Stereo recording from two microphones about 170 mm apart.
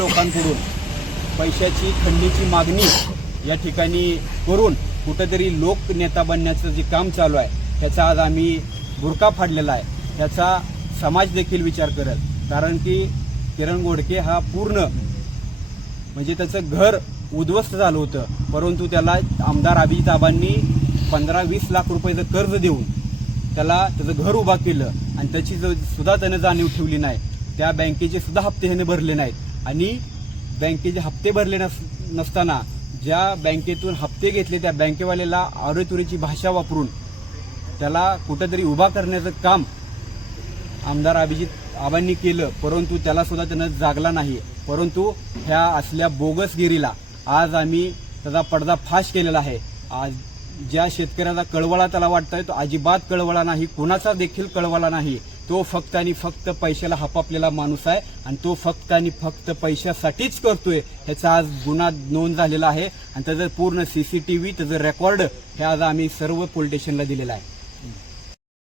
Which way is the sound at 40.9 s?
30° right (ahead or behind).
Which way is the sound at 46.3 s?
30° right (ahead or behind).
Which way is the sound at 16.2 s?
35° right (ahead or behind).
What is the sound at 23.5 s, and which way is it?
Speech, 35° right (ahead or behind).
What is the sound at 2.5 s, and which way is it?
Speech, 30° right (ahead or behind).